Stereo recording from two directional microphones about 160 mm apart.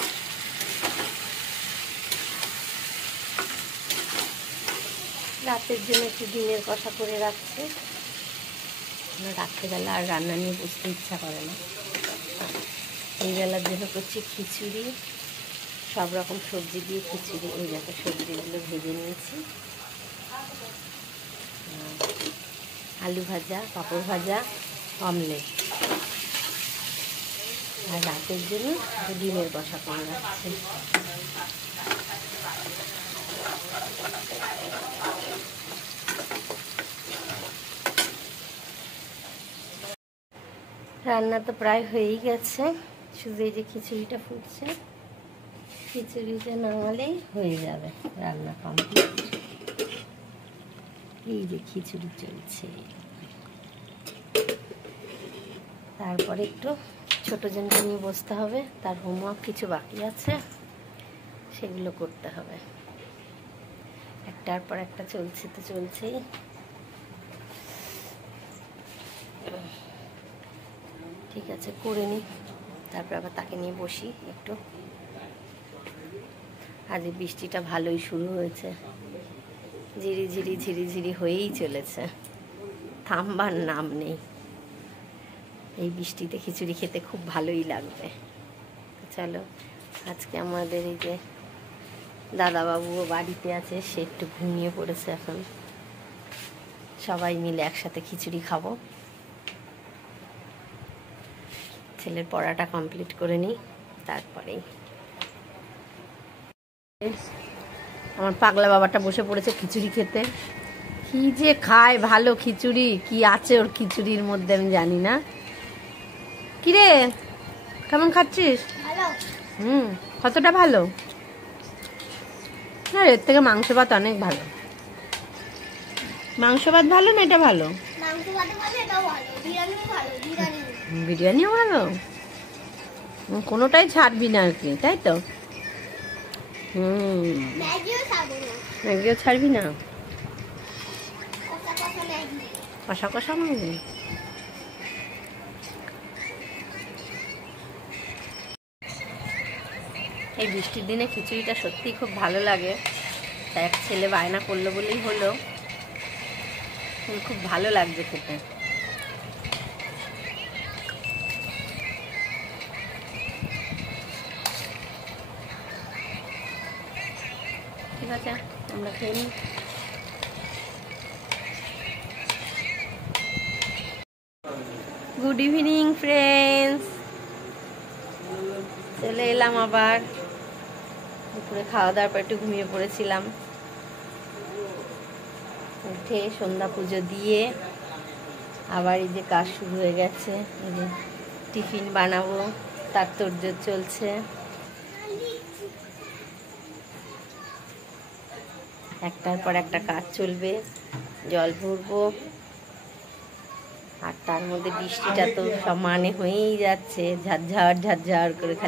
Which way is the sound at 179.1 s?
5° left (ahead or behind).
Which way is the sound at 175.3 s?
5° left (ahead or behind).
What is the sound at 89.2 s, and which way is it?
A woman's voice, 5° left (ahead or behind).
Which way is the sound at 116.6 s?
25° left (ahead or behind).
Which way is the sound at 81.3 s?
Centre (ahead or behind).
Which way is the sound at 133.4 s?
25° left (ahead or behind).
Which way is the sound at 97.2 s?
5° right (ahead or behind).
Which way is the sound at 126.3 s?
40° left (ahead or behind).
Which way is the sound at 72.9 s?
5° right (ahead or behind).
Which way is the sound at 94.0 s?
15° right (ahead or behind).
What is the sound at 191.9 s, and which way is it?
A woman's voice, 5° right (ahead or behind).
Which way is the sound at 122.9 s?
25° left (ahead or behind).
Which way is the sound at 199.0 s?
10° right (ahead or behind).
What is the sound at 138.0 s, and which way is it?
A child's voice, 25° left (ahead or behind).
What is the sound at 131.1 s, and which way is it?
Speech, 20° left (ahead or behind).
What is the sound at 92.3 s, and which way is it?
A woman's voice, centre (ahead or behind).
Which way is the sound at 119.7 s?
15° left (ahead or behind).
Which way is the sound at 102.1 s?
5° right (ahead or behind).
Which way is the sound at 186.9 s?
Centre (ahead or behind).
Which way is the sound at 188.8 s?
5° left (ahead or behind).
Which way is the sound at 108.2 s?
15° left (ahead or behind).